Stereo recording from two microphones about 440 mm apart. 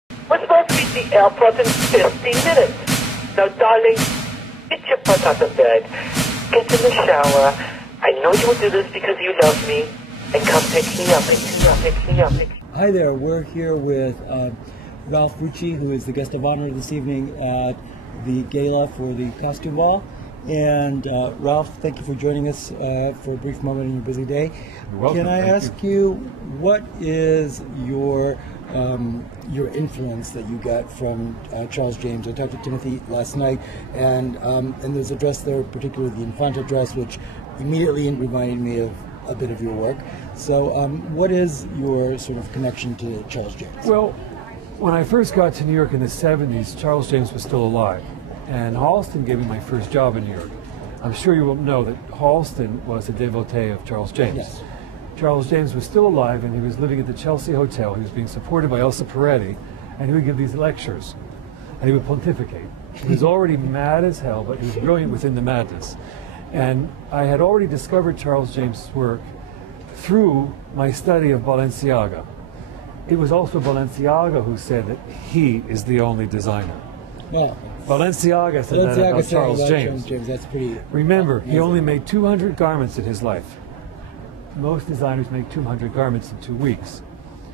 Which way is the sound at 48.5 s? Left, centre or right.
Right.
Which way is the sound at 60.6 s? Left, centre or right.
Right.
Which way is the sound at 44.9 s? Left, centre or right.
Right.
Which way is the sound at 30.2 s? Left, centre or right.
Centre.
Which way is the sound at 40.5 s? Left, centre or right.
Left.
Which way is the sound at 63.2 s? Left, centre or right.
Right.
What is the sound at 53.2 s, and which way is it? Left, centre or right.
Speech, right.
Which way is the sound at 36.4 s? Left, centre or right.
Centre.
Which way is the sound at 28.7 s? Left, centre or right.
Left.